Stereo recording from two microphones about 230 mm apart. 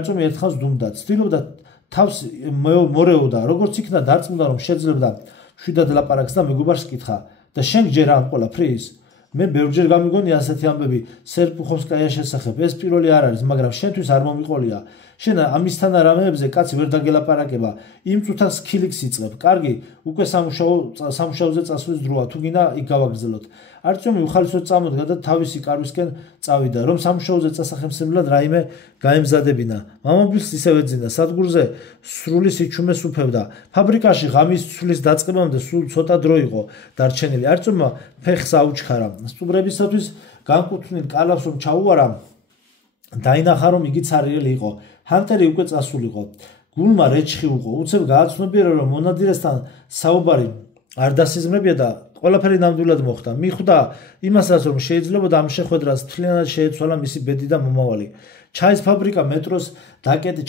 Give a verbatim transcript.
რომ ერთხანს დუმდა, ცდილობდა თავს მორეოდა, როგორც იქნა დარწმუნდა რომ შეძლებდა შვიდად ლაპარაკს და მეგობარს კითხა და შენ გჯერ ამ ყველაფრის? მე ბევრჯერ გამიგონია ასეთი ამბები სერპუხოვსკაიას შესახებ, ეს პირველი არ არის, მაგრამ შენთვის არ მომიყოლია. შენ ამისთან რამეებზე კაცი ვერ დაგელაპარაკება, იმ წუთას ქილიქს იწყებ. კარგი, უკვე სამუშაო სამუშაოზე წასვლის დროა, თუ გინდა იქ გავაგრძელოთ. არც რომ უხალისოდ წამოდგა და თავისი კარვისკენ წავიდა, რომ სამუშაოზე წასახემსებლად რაიმე გაემზადებინა. მამამბილს ისევ ეძინა, სადგურზე სრული სიჩუმეს უფევდა. ფაბრიკაში ღამის ცვლის დაწყებამდე სულ ცოტა დრო იყო დარჩენილი. არც რომ ფეხს აუჩქარა. სტუბრებისათვის განკუთვნილ კალავს რომ ჩაუვარა, დაინახა რომ იგი ცარიელი იყო. ჰანტერი უკვე წასულიყო. გულმა რეჩხი უყო. უცებ გააცნობიერა რომ მონადირესთან საუბარი არ დასიზმრებია და ყველაფერი ნამდვილად მოხდა. მიხვდა იმასაც რომ შეიძლებოდა ამ შეხვედრას მთლიანად შეეცვალა მისი ბედი და მომავალი. ჩაის ფაბრიკა მეტროს დაკეტ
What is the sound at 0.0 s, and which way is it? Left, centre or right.
A man's voice, left.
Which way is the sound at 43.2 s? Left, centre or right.
Left.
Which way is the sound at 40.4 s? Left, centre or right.
Left.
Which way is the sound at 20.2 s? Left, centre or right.
Left.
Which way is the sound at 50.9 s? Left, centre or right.
Left.